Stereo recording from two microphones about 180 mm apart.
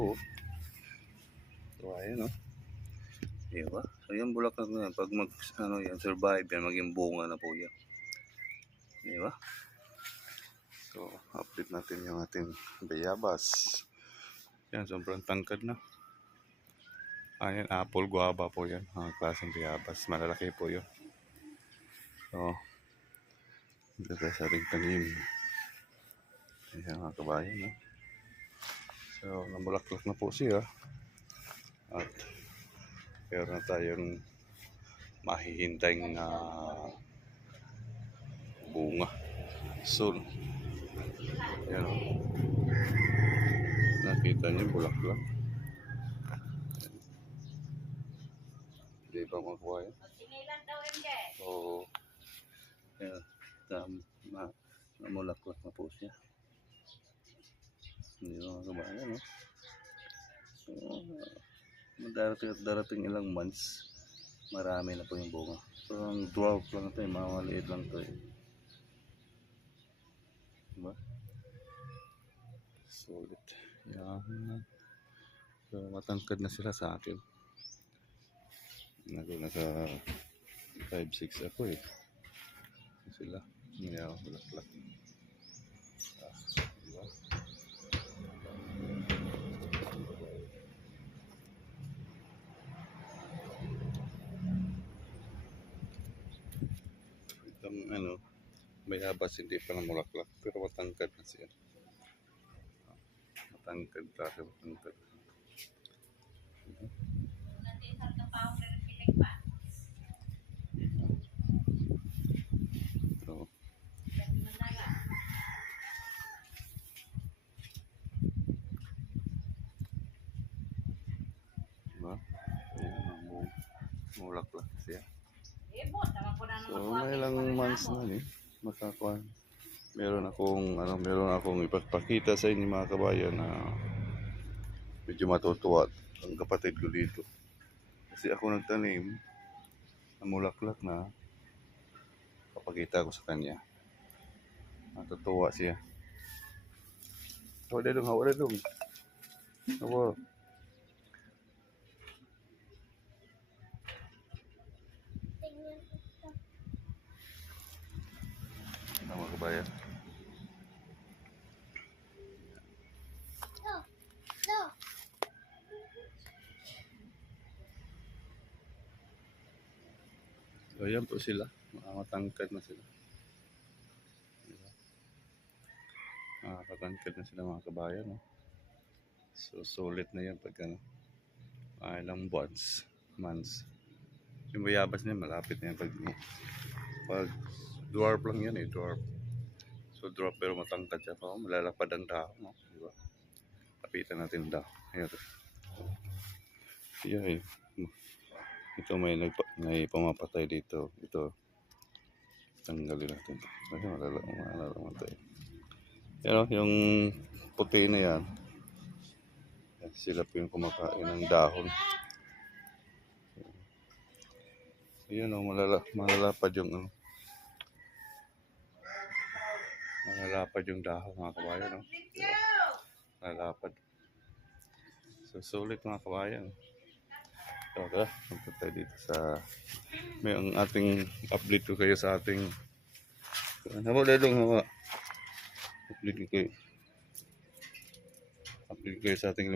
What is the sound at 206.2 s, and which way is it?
Speech, 25° left (ahead or behind).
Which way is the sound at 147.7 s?
10° left (ahead or behind).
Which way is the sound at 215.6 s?
15° left (ahead or behind).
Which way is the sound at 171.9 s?
5° left (ahead or behind).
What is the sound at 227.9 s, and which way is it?
Speech, 25° left (ahead or behind).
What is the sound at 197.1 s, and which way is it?
Speech, 30° left (ahead or behind).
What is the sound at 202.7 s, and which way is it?
Speech, 20° left (ahead or behind).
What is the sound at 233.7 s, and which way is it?
Speech, 5° left (ahead or behind).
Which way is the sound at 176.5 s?
10° left (ahead or behind).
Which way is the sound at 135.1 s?
15° left (ahead or behind).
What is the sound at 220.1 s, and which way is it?
Speech, 10° left (ahead or behind).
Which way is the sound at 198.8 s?
35° left (ahead or behind).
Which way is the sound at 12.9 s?
15° left (ahead or behind).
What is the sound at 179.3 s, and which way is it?
Speech, 5° left (ahead or behind).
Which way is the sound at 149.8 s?
10° left (ahead or behind).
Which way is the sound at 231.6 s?
25° left (ahead or behind).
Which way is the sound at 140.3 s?
35° left (ahead or behind).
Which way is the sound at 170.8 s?
30° left (ahead or behind).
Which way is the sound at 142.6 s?
35° left (ahead or behind).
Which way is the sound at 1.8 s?
25° left (ahead or behind).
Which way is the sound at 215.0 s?
15° left (ahead or behind).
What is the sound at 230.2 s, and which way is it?
Speech, 35° left (ahead or behind).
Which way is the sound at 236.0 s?
10° left (ahead or behind).